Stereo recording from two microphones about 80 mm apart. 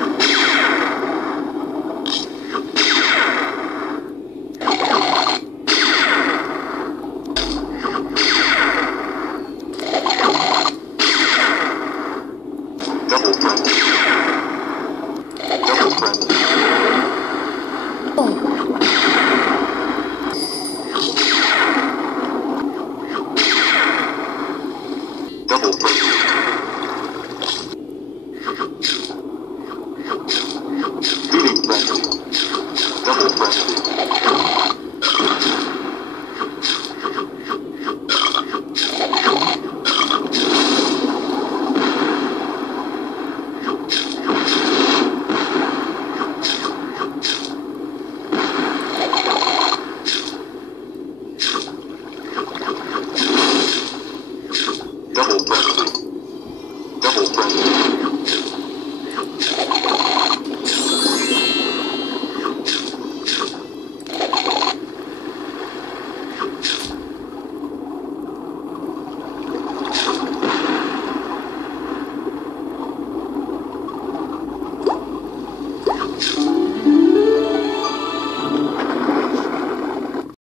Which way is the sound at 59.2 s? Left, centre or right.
Right.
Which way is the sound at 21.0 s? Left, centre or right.
Right.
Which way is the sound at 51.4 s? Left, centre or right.
Right.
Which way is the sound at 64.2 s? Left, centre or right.
Right.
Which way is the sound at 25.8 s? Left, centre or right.
Right.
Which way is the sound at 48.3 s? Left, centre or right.
Right.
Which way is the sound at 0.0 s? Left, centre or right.
Right.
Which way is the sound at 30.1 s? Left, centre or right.
Right.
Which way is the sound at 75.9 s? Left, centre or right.
Right.